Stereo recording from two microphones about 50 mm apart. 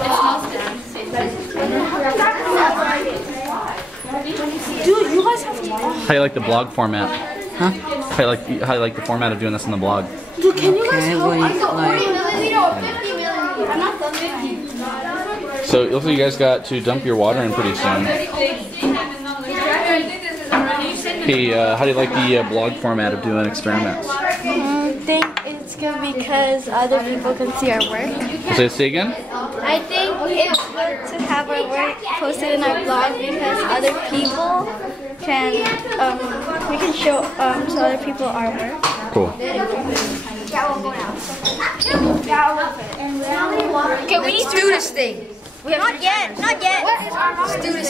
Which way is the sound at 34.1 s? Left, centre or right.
Centre.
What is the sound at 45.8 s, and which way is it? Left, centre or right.
A woman's voice, centre.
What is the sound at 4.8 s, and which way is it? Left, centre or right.
Chatter, centre.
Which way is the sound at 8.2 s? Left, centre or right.
Centre.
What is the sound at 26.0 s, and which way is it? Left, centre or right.
A woman's voice, right.